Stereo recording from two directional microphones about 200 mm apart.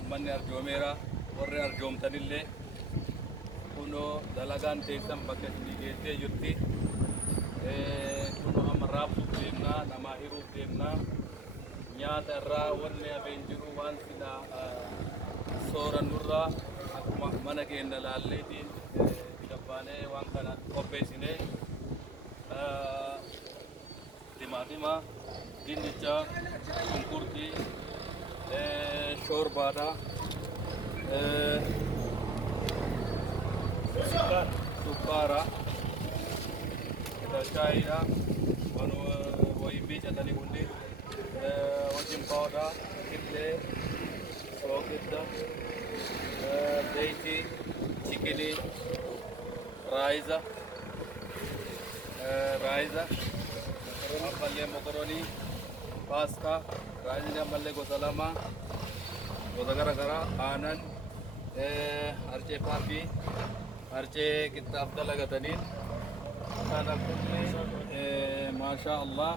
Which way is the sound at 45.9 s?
55° left (ahead or behind).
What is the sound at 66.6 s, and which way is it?
Speech, 5° left (ahead or behind).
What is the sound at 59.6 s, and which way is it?
Speech, 5° left (ahead or behind).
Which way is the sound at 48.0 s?
10° left (ahead or behind).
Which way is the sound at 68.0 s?
20° left (ahead or behind).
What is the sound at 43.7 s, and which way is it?
Vehicle, 50° left (ahead or behind).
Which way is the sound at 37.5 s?
5° left (ahead or behind).